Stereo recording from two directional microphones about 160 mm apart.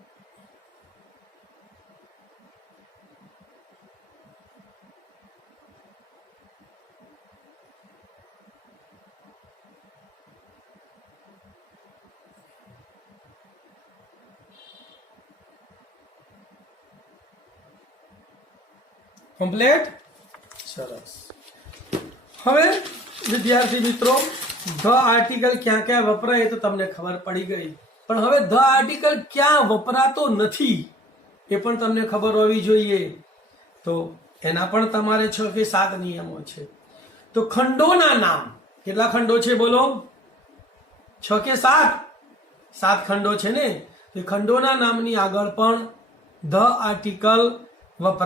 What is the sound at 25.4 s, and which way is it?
Speech, 20° left (ahead or behind).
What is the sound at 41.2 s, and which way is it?
Speech, 15° left (ahead or behind).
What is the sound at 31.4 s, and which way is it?
Speech, 20° left (ahead or behind).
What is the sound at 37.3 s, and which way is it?
Speech, 15° left (ahead or behind).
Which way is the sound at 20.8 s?
25° left (ahead or behind).